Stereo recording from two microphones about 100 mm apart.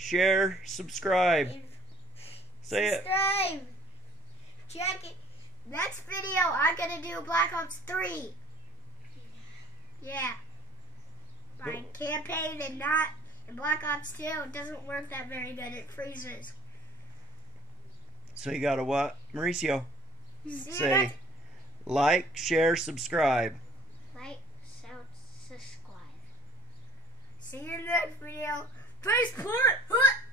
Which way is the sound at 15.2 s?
25° left (ahead or behind).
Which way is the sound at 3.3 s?
75° left (ahead or behind).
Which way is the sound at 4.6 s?
90° left.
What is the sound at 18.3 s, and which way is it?
Speech, 10° right (ahead or behind).